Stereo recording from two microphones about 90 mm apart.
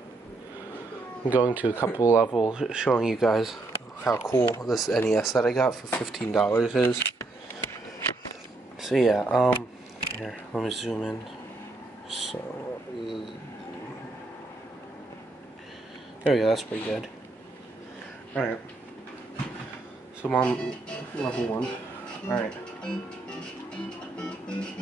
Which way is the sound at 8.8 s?
Centre (ahead or behind).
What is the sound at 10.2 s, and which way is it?
Speech, centre (ahead or behind).